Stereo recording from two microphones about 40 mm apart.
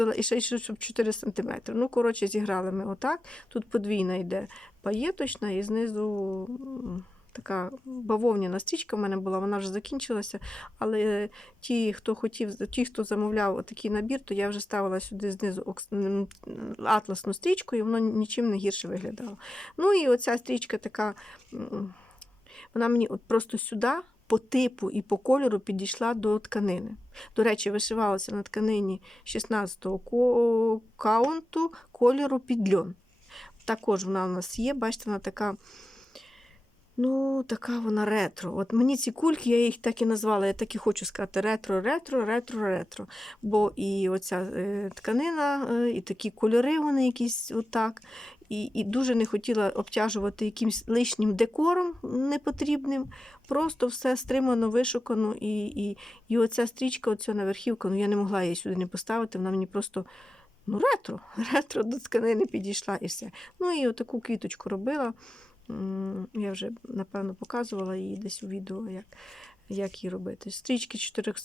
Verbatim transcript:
І ще, щоб чотири сантиметри. Ну, коротше, зіграли ми отак. Тут подвійна йде паєточна і знизу така бавовняна стрічка в мене була, вона вже закінчилася. Але ті, хто хотів, ті, хто замовляв такий набір, то я вже ставила сюди знизу атласну стрічку, і воно нічим не гірше виглядало. Ну і оця стрічка така, вона мені от просто сюди, по типу і по кольору підійшла до тканини. До речі, вишивалася на тканині шістнадцятого каунту кольору під льон. Також вона у нас є, бачите, вона така, ну, така вона ретро. От мені ці кульки, я їх так і назвала, я так і хочу сказати ретро, ретро, ретро, ретро. Бо і оця е, тканина, е, і такі кольори вони якісь отак. І, і дуже не хотіла обтяжувати якимось лишнім декором непотрібним. Просто все стримано, вишукано. І, і, і оця стрічка, оця наверхівка, ну я не могла її сюди не поставити, вона мені просто, ну, ретро, ретро до тканини підійшла і все. Ну і отаку квіточку робила. Я вже, напевно, показувала її десь у відео, як, як її робити. Стрічки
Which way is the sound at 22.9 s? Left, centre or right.
Left.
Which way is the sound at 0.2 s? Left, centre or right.
Left.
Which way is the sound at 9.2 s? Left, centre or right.
Centre.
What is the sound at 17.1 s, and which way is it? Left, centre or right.
Speech, left.